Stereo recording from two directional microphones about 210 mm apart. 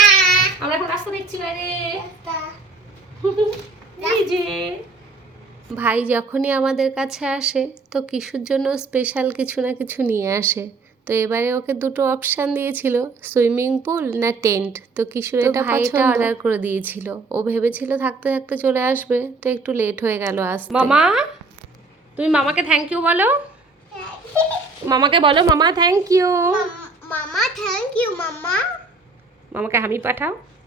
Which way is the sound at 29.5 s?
10° right (ahead or behind).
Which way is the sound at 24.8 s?
20° right (ahead or behind).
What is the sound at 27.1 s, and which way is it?
A child's voice, 5° left (ahead or behind).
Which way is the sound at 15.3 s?
10° right (ahead or behind).